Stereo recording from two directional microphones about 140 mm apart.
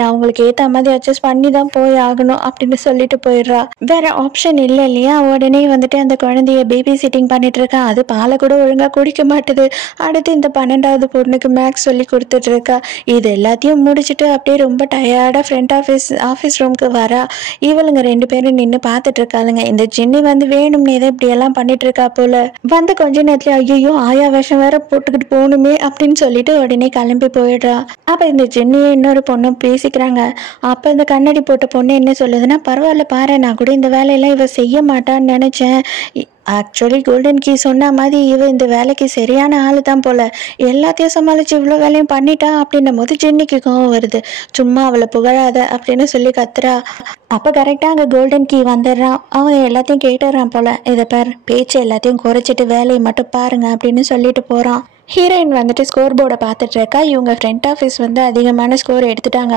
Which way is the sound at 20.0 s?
20° right (ahead or behind).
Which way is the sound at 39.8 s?
20° right (ahead or behind).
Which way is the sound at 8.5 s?
35° right (ahead or behind).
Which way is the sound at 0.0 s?
25° right (ahead or behind).